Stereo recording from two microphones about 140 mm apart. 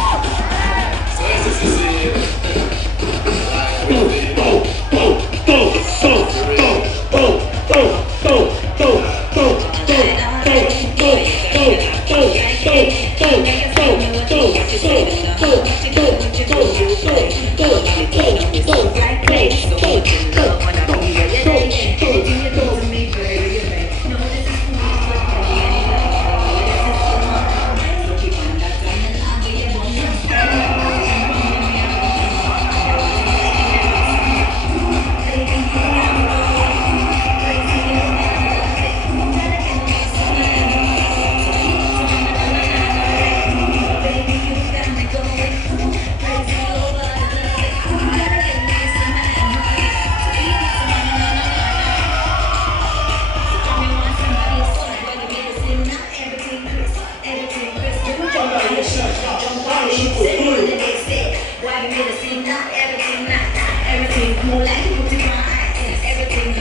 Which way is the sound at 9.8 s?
35° right (ahead or behind).